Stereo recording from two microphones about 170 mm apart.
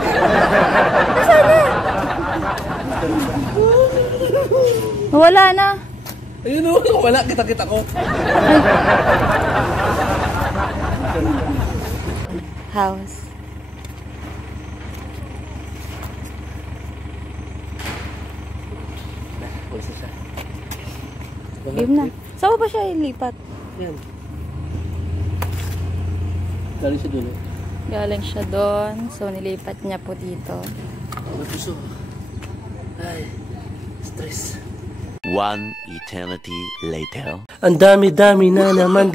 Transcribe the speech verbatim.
Nasaan na? Wala na. Ayun o, wala. Kita-kita ko. House. Game na. Saan ba siya ilipat? Yan. Galing siya doon. Galing siya doon. So, nilipat niya po dito. Ang puso. Ay, stress. One eternity later. Ang dami-dami na naman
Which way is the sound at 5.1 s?
15° left (ahead or behind).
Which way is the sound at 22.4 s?
5° left (ahead or behind).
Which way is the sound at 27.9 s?
Centre (ahead or behind).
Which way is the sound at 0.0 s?
Centre (ahead or behind).